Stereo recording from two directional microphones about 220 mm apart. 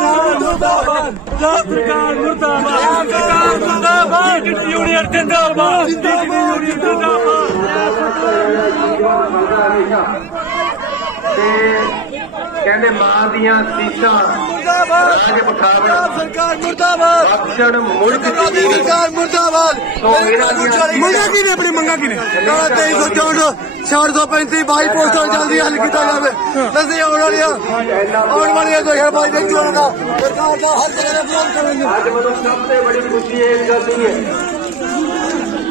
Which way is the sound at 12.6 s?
60° left (ahead or behind).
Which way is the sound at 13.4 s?
60° left (ahead or behind).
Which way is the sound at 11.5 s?
60° left (ahead or behind).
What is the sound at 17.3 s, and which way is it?
A man's voice, 55° left (ahead or behind).